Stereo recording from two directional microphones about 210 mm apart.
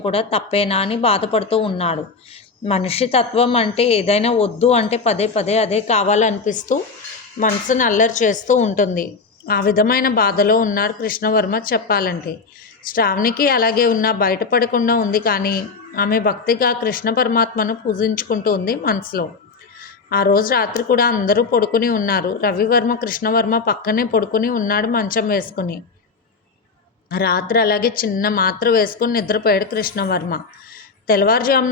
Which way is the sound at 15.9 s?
45° left (ahead or behind).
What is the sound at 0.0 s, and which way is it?
A woman's voice, 25° left (ahead or behind).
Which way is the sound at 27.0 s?
45° left (ahead or behind).